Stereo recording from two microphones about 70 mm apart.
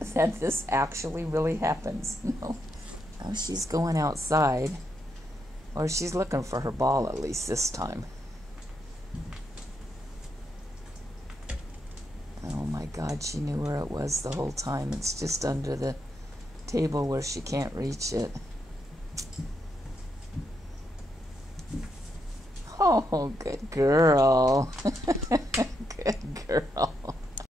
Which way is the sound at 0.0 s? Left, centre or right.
Right.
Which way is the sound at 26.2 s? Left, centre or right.
Right.